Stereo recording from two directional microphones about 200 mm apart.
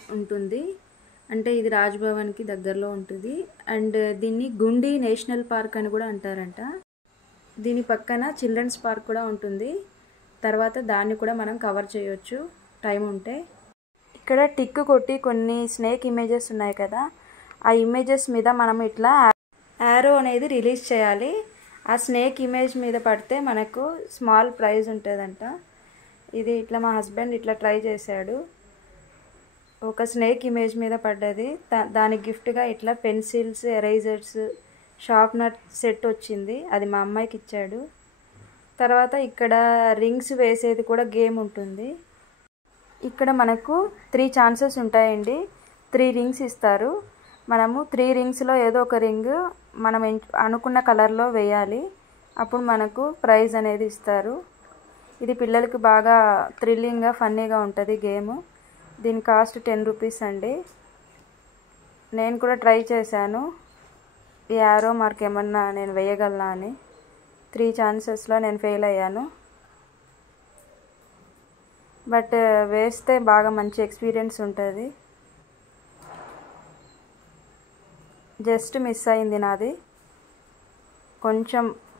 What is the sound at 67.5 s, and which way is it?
Speech, 15° left (ahead or behind).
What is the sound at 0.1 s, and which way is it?
Speech, 35° left (ahead or behind).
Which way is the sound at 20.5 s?
35° left (ahead or behind).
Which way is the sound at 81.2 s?
15° left (ahead or behind).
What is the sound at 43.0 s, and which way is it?
A woman's voice, 20° left (ahead or behind).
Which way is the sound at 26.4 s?
35° left (ahead or behind).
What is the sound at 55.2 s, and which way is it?
A woman's voice, 15° left (ahead or behind).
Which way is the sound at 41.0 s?
35° left (ahead or behind).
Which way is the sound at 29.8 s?
35° left (ahead or behind).